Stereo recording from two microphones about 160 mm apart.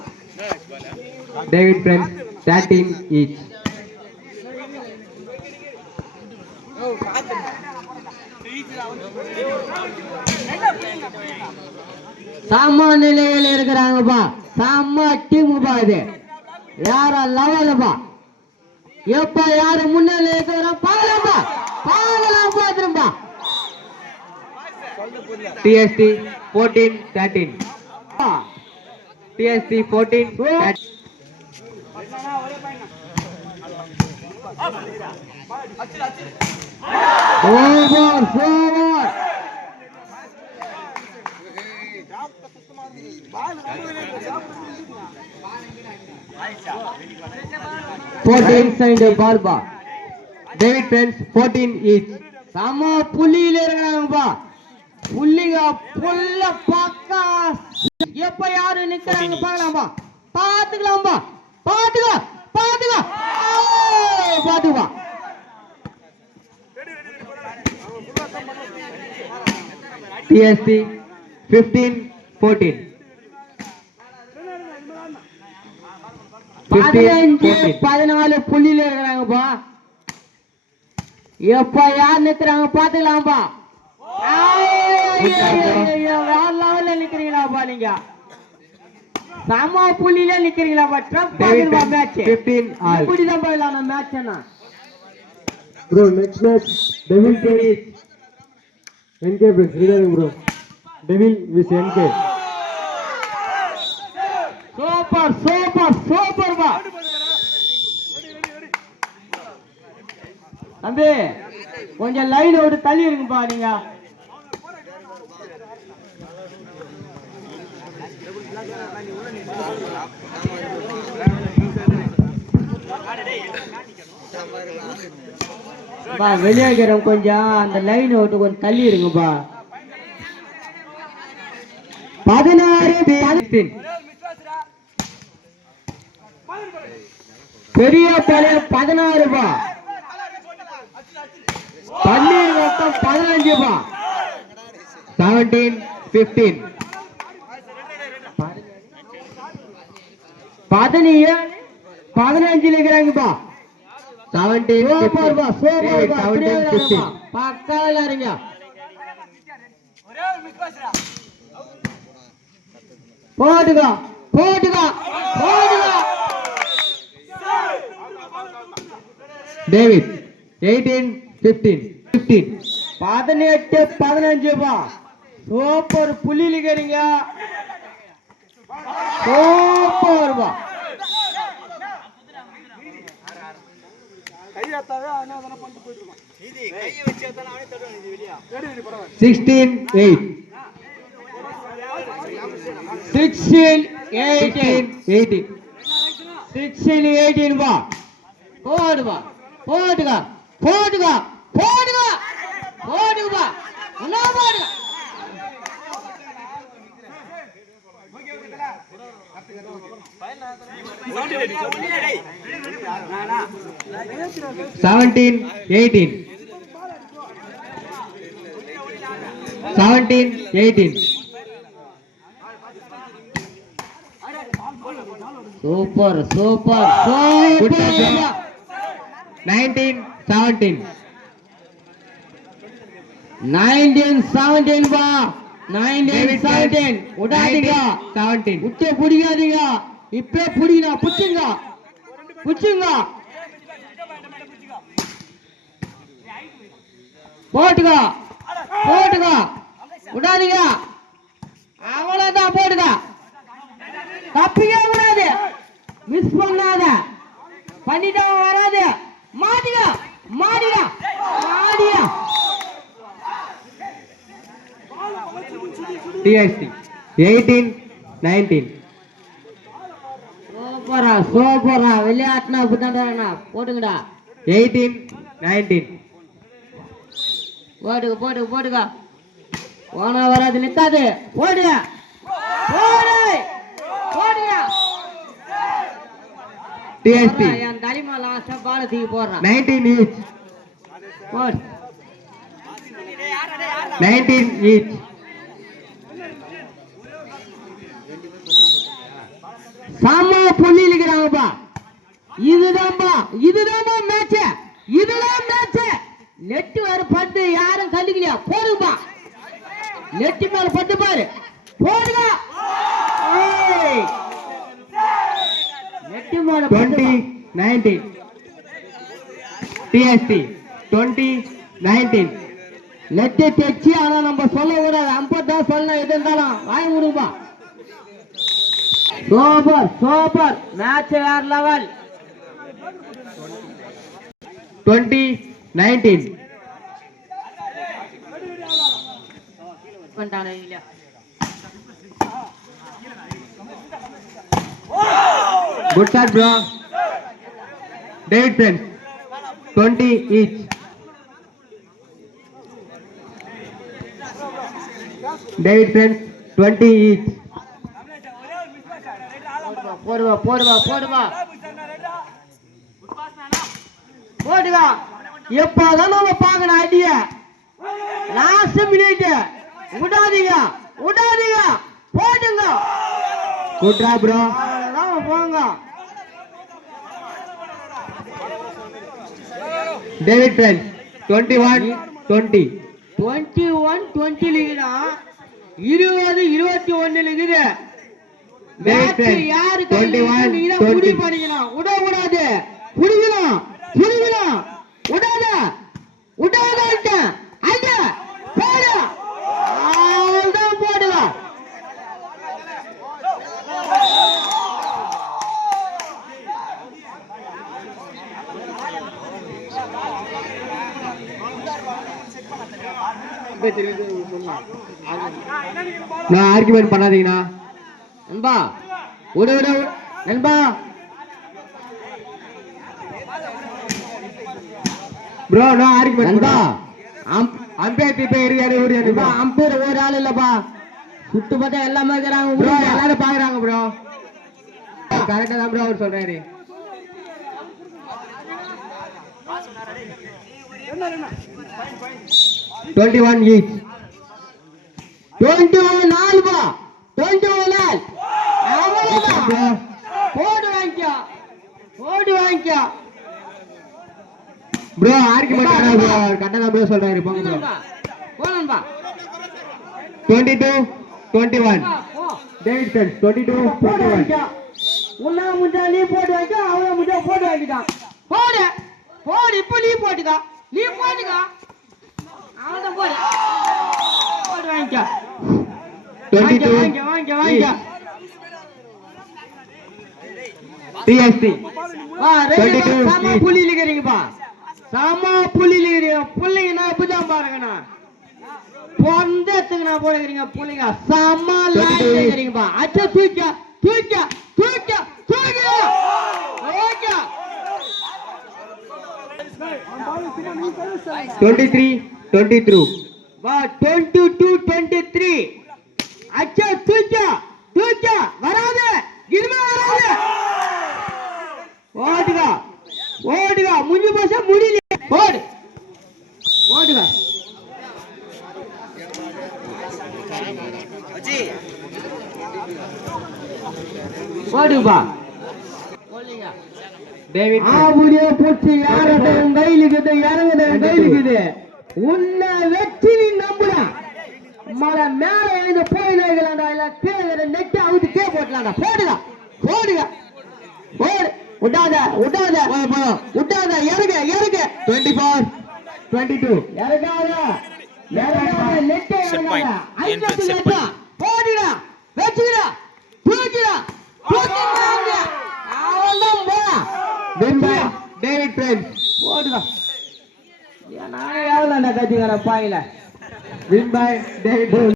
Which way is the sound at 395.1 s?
55° right (ahead or behind).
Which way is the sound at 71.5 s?
60° right (ahead or behind).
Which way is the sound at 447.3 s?
60° right (ahead or behind).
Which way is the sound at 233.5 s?
60° right (ahead or behind).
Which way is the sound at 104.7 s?
55° right (ahead or behind).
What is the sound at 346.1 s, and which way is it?
Speech, 55° right (ahead or behind).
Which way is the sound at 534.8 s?
85° right.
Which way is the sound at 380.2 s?
60° right (ahead or behind).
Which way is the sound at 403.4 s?
30° right (ahead or behind).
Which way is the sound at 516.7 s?
40° right (ahead or behind).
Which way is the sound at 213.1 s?
20° right (ahead or behind).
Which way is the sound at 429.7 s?
60° right (ahead or behind).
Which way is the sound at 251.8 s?
60° right (ahead or behind).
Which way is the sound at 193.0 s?
60° right (ahead or behind).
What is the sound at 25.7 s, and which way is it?
A man's voice, 65° right (ahead or behind).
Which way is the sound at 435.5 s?
60° right (ahead or behind).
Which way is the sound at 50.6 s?
65° right (ahead or behind).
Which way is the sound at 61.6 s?
60° right (ahead or behind).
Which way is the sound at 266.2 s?
55° right (ahead or behind).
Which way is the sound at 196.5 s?
60° right (ahead or behind).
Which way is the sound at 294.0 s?
60° right (ahead or behind).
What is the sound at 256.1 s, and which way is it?
A man's voice, 40° right (ahead or behind).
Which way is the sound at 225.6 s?
60° right (ahead or behind).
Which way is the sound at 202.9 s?
60° right (ahead or behind).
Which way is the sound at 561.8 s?
20° right (ahead or behind).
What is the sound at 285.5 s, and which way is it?
Crowd, centre (ahead or behind).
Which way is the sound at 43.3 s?
25° right (ahead or behind).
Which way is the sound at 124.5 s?
60° right (ahead or behind).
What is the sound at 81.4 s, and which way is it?
A man's voice, 65° right (ahead or behind).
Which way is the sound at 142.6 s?
60° right (ahead or behind).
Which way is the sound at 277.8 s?
65° right (ahead or behind).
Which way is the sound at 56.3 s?
65° right (ahead or behind).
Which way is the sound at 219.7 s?
60° right (ahead or behind).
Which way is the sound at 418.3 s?
60° right (ahead or behind).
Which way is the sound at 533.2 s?
90° right.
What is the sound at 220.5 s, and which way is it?
A man's voice, 60° right (ahead or behind).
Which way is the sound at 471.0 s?
55° right (ahead or behind).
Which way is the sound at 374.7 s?
30° right (ahead or behind).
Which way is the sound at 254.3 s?
55° right (ahead or behind).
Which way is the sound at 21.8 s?
80° right.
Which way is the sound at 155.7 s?
35° right (ahead or behind).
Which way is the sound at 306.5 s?
60° right (ahead or behind).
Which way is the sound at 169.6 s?
60° right (ahead or behind).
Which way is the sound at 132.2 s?
60° right (ahead or behind).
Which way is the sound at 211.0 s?
5° right (ahead or behind).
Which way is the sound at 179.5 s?
65° right (ahead or behind).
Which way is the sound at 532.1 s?
90° right.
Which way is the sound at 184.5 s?
5° right (ahead or behind).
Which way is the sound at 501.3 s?
55° right (ahead or behind).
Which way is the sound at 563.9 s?
20° right (ahead or behind).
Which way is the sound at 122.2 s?
40° right (ahead or behind).